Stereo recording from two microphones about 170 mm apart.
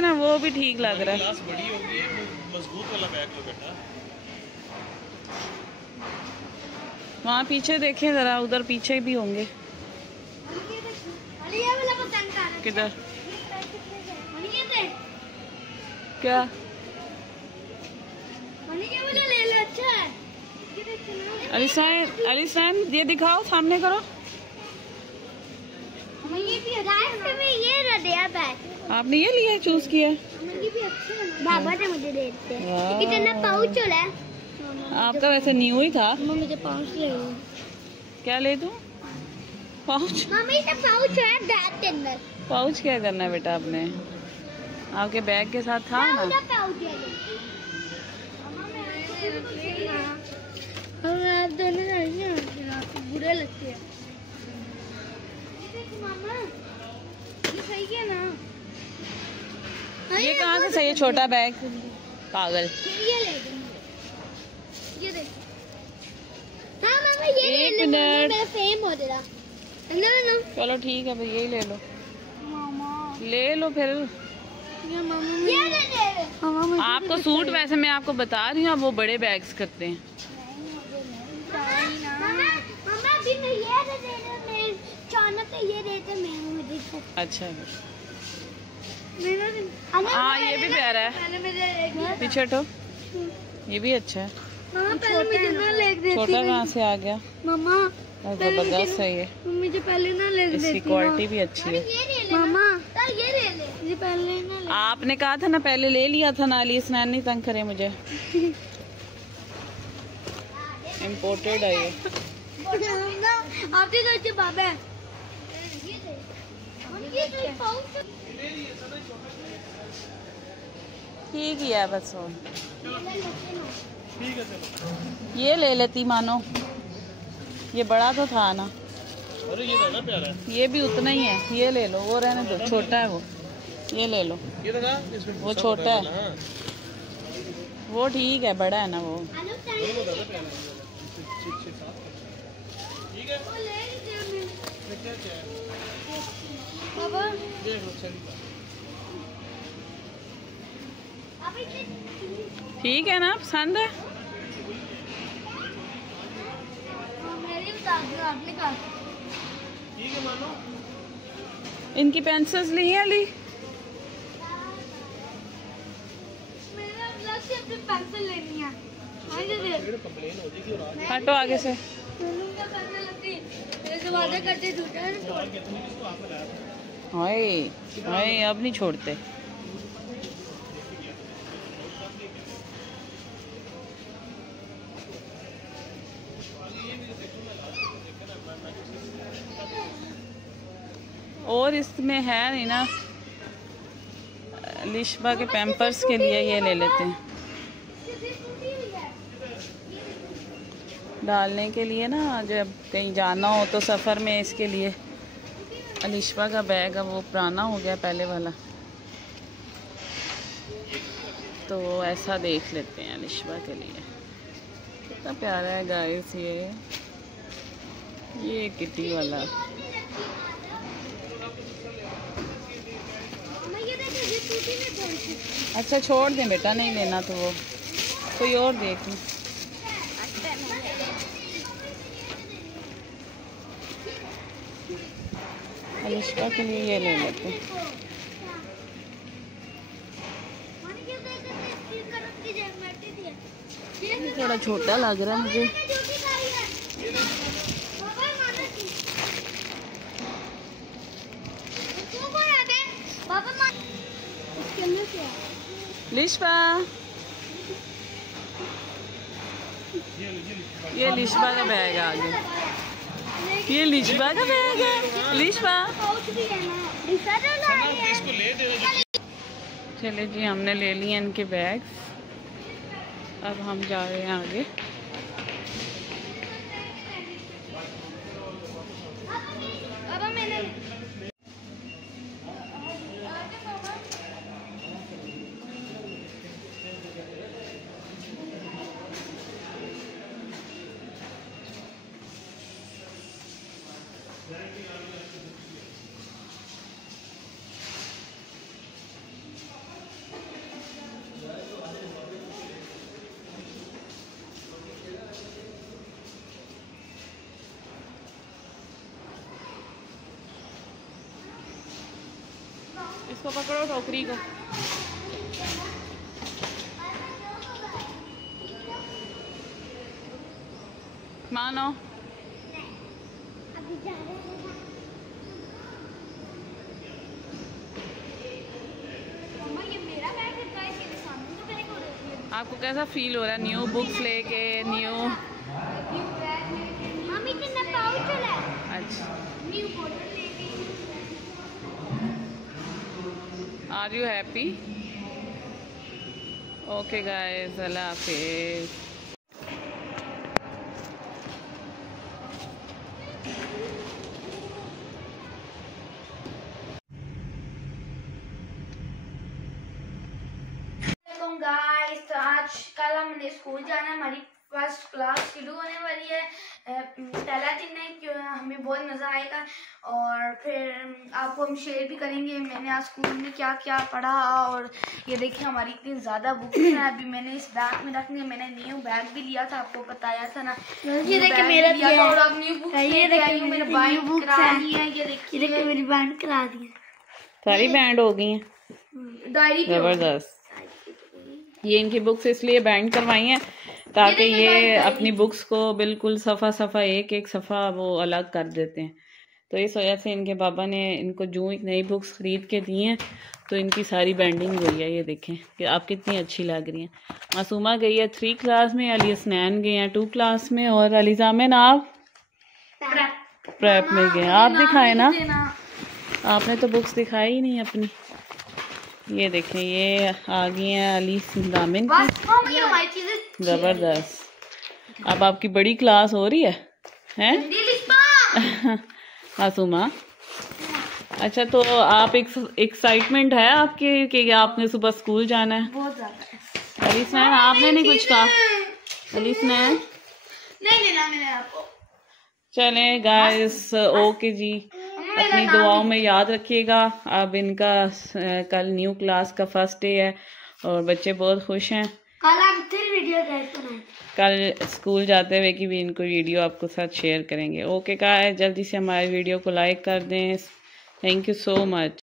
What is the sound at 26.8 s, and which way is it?
A child's voice, 15° right (ahead or behind).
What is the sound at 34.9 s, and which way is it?
A woman's voice, 55° right (ahead or behind).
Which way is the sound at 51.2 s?
40° left (ahead or behind).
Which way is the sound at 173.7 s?
65° right (ahead or behind).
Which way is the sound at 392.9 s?
5° right (ahead or behind).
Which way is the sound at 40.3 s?
60° right (ahead or behind).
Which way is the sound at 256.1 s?
20° right (ahead or behind).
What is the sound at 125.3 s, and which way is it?
A woman's voice, 25° right (ahead or behind).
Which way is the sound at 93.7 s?
20° right (ahead or behind).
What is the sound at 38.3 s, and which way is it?
A child's voice, 10° right (ahead or behind).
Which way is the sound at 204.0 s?
10° right (ahead or behind).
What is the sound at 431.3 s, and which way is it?
Speech, 5° left (ahead or behind).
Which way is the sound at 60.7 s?
25° right (ahead or behind).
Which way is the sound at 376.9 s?
10° right (ahead or behind).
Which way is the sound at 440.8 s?
90° right.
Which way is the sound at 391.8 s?
5° right (ahead or behind).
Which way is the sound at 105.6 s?
30° right (ahead or behind).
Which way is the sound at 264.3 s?
15° left (ahead or behind).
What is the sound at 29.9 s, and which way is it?
A woman's voice, 45° right (ahead or behind).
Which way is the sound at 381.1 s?
55° left (ahead or behind).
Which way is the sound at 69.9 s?
55° right (ahead or behind).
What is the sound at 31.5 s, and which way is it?
Speech, 5° right (ahead or behind).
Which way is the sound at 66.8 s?
50° right (ahead or behind).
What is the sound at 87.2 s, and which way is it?
Speech, 25° right (ahead or behind).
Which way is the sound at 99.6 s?
40° left (ahead or behind).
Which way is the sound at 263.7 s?
5° right (ahead or behind).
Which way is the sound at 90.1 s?
15° right (ahead or behind).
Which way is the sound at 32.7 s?
40° right (ahead or behind).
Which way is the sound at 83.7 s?
10° left (ahead or behind).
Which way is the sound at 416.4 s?
20° right (ahead or behind).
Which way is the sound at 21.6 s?
45° right (ahead or behind).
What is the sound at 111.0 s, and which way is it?
Stir, 50° right (ahead or behind).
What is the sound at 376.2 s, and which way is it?
Speech, centre (ahead or behind).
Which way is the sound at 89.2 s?
50° left (ahead or behind).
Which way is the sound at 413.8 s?
5° right (ahead or behind).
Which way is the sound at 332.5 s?
5° right (ahead or behind).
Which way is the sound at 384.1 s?
5° left (ahead or behind).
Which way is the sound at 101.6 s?
40° left (ahead or behind).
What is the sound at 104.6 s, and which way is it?
Speech, 10° right (ahead or behind).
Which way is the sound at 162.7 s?
15° right (ahead or behind).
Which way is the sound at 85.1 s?
35° right (ahead or behind).